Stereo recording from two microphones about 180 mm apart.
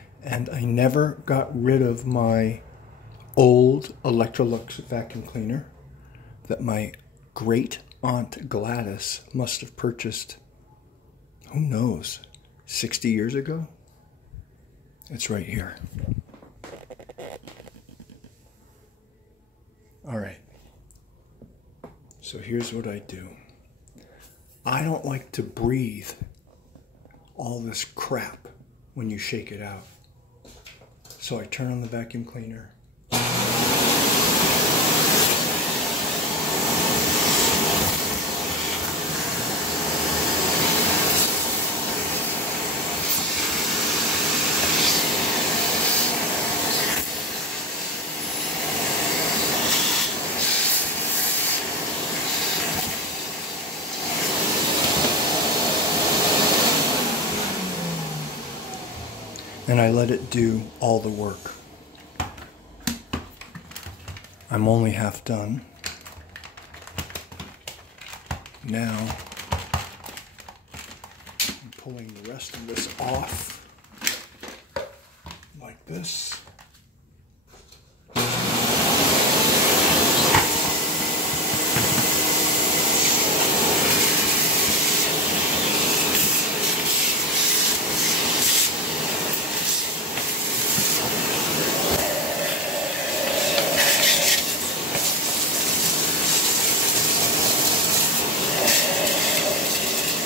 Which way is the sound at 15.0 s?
45° left (ahead or behind).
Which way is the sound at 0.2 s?
50° left (ahead or behind).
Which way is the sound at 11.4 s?
50° left (ahead or behind).